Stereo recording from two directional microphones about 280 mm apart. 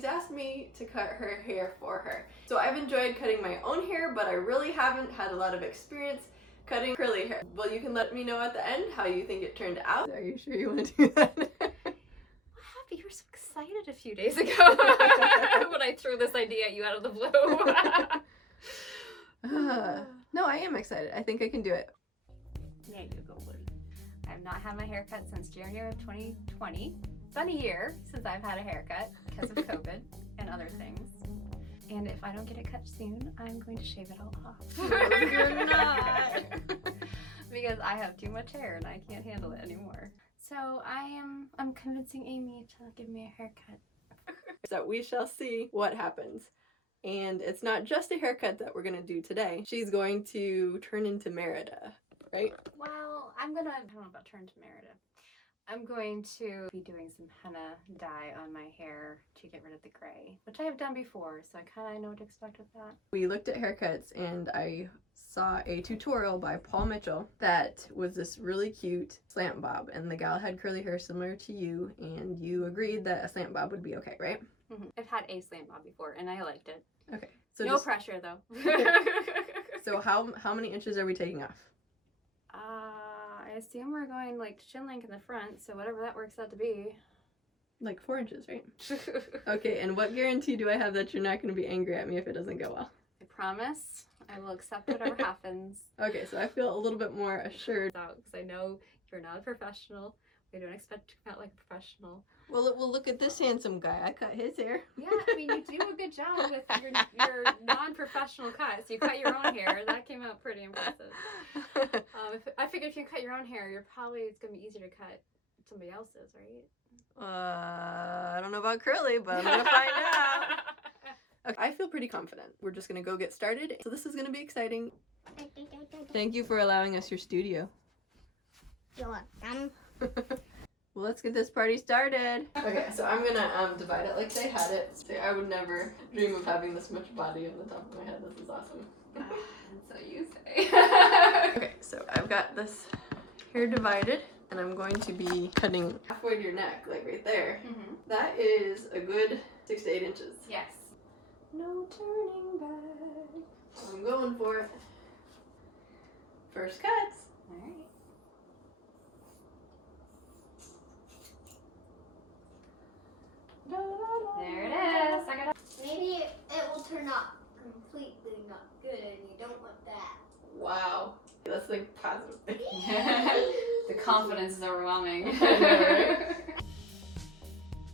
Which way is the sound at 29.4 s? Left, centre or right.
Centre.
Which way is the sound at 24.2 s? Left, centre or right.
Centre.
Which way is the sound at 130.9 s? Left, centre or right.
Centre.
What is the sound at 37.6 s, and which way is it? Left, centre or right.
Speech, centre.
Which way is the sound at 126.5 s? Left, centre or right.
Centre.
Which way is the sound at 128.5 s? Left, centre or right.
Centre.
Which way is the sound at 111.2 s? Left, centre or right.
Centre.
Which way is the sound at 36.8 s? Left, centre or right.
Centre.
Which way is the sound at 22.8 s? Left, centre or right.
Centre.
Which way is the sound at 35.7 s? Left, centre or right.
Centre.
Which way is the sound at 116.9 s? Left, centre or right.
Centre.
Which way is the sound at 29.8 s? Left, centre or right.
Centre.